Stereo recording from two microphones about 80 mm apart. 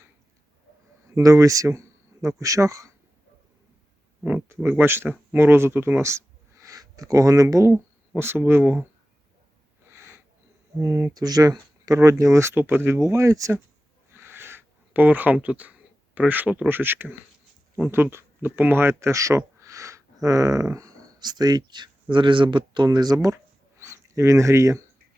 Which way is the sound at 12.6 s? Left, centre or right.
Right.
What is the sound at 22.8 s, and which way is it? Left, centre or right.
Speech, right.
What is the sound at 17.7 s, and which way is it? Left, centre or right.
Speech, right.